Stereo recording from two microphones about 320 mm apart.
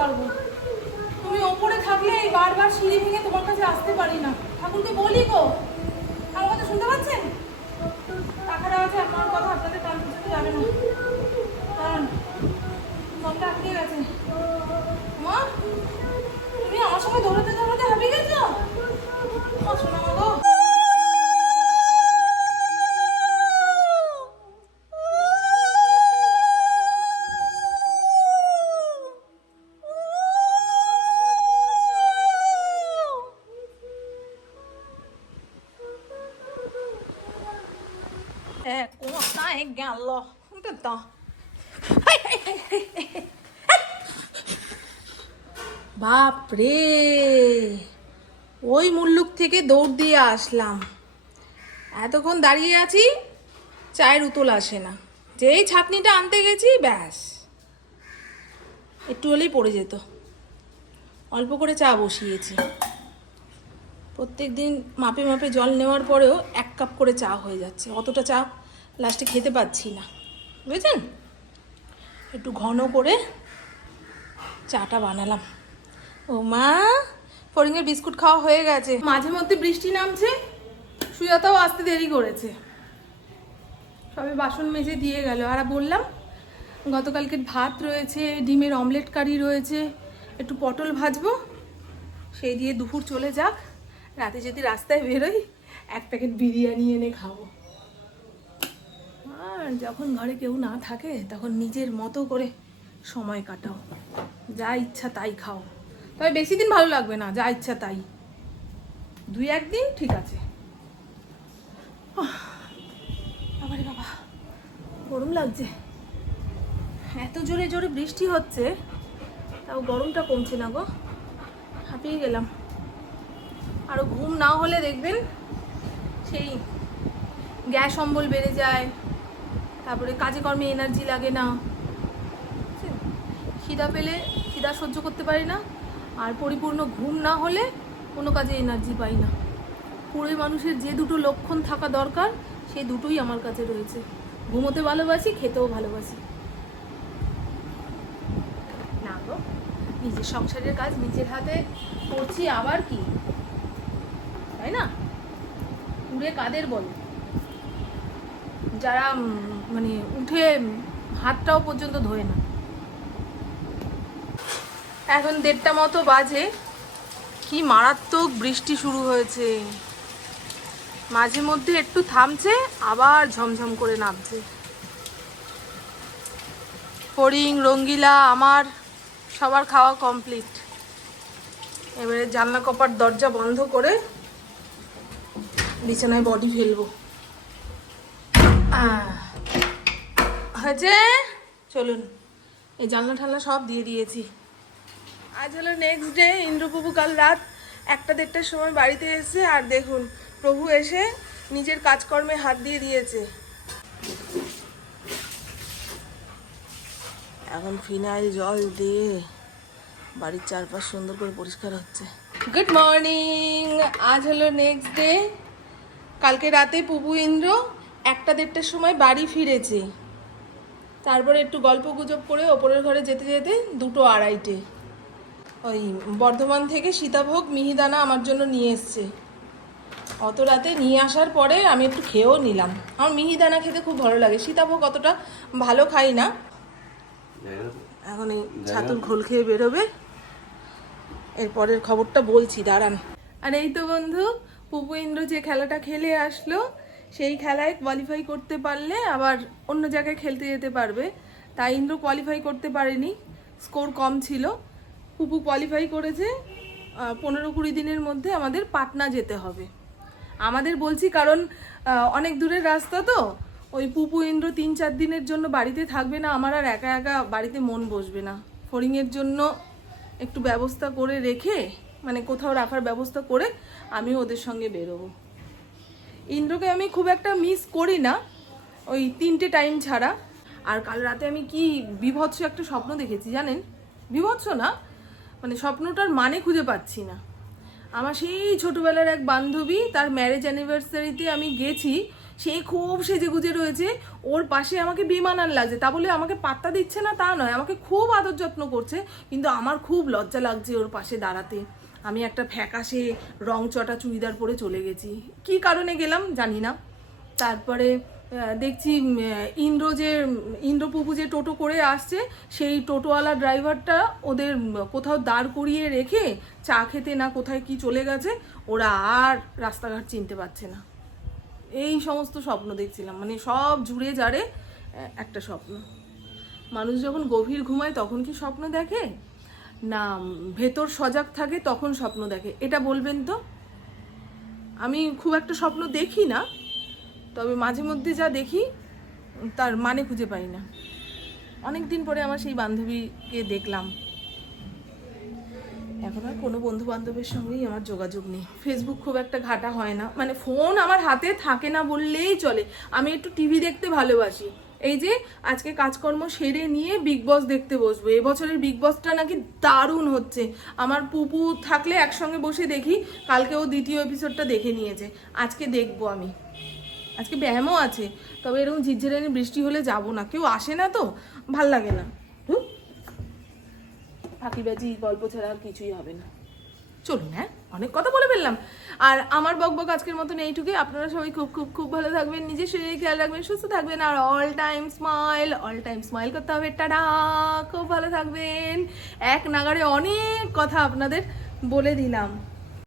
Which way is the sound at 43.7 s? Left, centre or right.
Centre.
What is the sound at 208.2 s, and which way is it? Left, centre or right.
Speech, centre.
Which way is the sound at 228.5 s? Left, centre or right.
Right.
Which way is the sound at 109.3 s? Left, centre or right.
Centre.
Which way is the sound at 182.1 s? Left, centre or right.
Centre.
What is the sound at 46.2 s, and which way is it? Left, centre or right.
Speech, centre.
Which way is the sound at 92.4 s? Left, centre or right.
Centre.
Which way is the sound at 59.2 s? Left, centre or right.
Centre.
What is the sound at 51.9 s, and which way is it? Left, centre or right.
Speech, centre.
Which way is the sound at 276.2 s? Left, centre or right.
Centre.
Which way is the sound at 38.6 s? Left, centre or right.
Centre.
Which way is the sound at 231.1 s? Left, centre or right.
Centre.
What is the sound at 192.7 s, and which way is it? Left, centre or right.
A woman's voice, centre.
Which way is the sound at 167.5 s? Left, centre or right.
Centre.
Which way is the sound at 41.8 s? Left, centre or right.
Centre.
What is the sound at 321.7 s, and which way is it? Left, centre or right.
A woman's voice, centre.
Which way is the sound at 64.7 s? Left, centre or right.
Centre.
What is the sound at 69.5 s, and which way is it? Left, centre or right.
A woman's voice, centre.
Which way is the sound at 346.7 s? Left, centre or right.
Centre.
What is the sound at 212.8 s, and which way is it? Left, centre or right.
A woman's voice, centre.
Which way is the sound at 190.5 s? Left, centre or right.
Centre.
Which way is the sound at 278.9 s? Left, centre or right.
Centre.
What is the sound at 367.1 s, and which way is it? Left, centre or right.
A woman's voice, centre.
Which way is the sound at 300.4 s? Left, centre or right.
Centre.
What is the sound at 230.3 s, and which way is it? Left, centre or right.
A woman's voice, centre.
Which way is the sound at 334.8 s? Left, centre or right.
Centre.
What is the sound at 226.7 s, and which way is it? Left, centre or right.
A woman's voice, right.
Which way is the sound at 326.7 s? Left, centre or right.
Centre.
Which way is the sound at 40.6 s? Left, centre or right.
Centre.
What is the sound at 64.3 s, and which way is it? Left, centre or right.
A woman's voice, right.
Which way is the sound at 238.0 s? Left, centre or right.
Centre.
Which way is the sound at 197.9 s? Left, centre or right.
Left.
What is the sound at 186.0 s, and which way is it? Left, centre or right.
A woman's voice, centre.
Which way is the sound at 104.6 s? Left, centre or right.
Centre.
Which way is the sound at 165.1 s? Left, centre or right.
Centre.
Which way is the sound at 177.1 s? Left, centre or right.
Centre.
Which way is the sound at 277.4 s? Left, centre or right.
Centre.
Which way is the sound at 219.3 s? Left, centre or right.
Right.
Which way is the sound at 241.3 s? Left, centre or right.
Centre.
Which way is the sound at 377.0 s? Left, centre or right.
Centre.